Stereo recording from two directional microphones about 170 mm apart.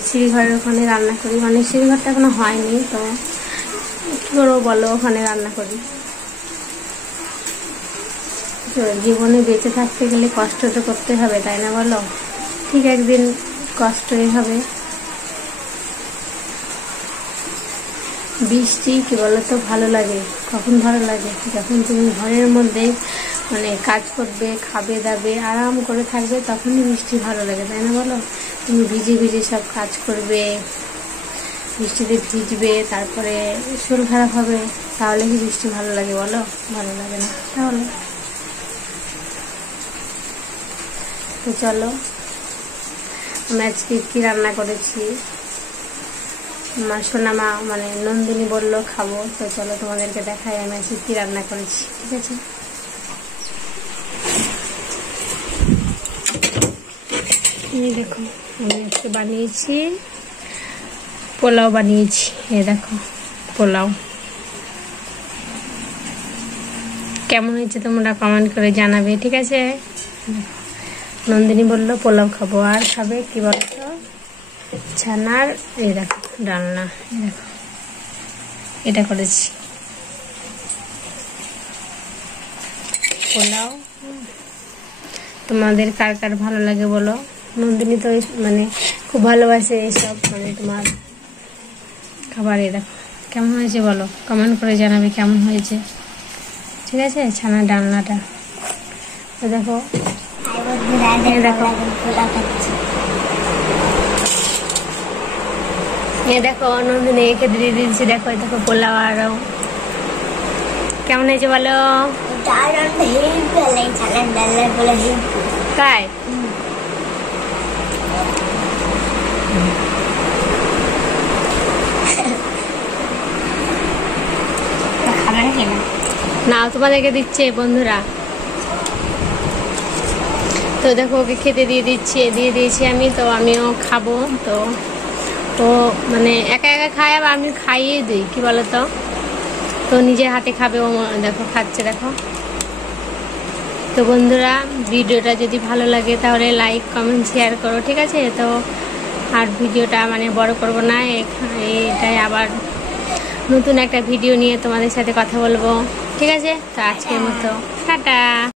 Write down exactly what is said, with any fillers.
সিঁড়িঘরের ওখানে রান্না করি, মানে সিঁড়িঘরটা এখনো হয়নি, তো কি করবো বলো, ওখানে রান্না করি। জীবনে বেঁচে থাকতে গেলে কষ্ট তো করতে হবে, তাই না বলো? ঠিক একদিন কষ্টই হবে। বৃষ্টি কি বলতো ভালো লাগে, কখন ভালো লাগে? যখন তুমি ঘরের মধ্যে মানে কাজ করবে, খাবে দাবে, আরাম করে থাকবে, তখনই বৃষ্টি ভালো লাগে, তাই না বলো? তুমি ভিজে ভিজে সব কাজ করবে, বৃষ্টিতে ভিজবে, তারপরে শরীর খারাপ হবে, তাহলে কি বৃষ্টি ভালো লাগে বলো? ভালো লাগে না। তাহলে তো চলো, আমি আজকে কি রান্না করেছি, মা সোনা মা মানে নন্দিনী বললো খাবো, তো চলো তোমাদেরকে দেখাই আমি আজকে কি রান্না করেছি। ঠিক আছে, এই দেখো আমি আজকে বানিয়েছি পোলাও বানিয়েছি। এই দেখো পোলাও কেমন হয়েছে তোমরা কমেন্ট করে জানাবে। ঠিক আছে, নন্দিনী বললো পোলাও খাবো, আর খাবে কি বলতো ছানার এই দেখো ডালনা, এই দেখো এটা করেছি পোলাও। তোমাদের কার কার ভালো লাগে বলো? নন্দিনী তো মানে খুব ভালোবাসে এইসব মানে তোমার খাবার। এই দেখো কেমন হয়েছে বলো, কমেন্ট করে জানাবে কেমন হয়েছে। ঠিক আছে, ছানার ডালনাটা তো দেখো, দেখো এ দেখো নন্দিনী একে দিয়ে দিচ্ছি, দেখো দেখো পোলাও আরো কেমন হয়েছে বলো? তাই না তোমাদেরকে দিচ্ছে বন্ধুরা। তো দেখো ওকে খেতে দিয়ে দিচ্ছি, দিয়ে দিয়েছি আমি, তো আমিও খাবো। তো ও মানে একা একা খায়, আবার আমি খাইয়ে দিই কি বলতো, তো নিজের হাতে খাবে ও, দেখো খাচ্ছে দেখো। তো বন্ধুরা ভিডিওটা যদি ভালো লাগে তাহলে লাইক কমেন্ট শেয়ার করো। ঠিক আছে, তো আর ভিডিওটা মানে বড় করব না, এটাই আবার নতুন একটা ভিডিও নিয়ে তোমাদের সাথে কথা বলবো। ঠিক আছে, তো আজকের মতো টাটা।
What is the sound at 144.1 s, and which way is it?
Speech, 5° right (ahead or behind).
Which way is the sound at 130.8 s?
Centre (ahead or behind).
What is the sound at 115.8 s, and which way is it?
Speech, 10° right (ahead or behind).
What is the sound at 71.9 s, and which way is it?
Speech, 15° right (ahead or behind).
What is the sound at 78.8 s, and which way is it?
Speech, centre (ahead or behind).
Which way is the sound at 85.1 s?
5° right (ahead or behind).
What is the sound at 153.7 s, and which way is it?
Speech, 5° right (ahead or behind).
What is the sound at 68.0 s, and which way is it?
Speech, centre (ahead or behind).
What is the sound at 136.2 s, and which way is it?
Speech, 5° right (ahead or behind).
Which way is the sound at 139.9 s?
5° right (ahead or behind).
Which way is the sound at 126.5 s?
5° right (ahead or behind).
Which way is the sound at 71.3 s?
Centre (ahead or behind).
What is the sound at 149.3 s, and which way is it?
Speech, 5° right (ahead or behind).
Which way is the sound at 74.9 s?
15° right (ahead or behind).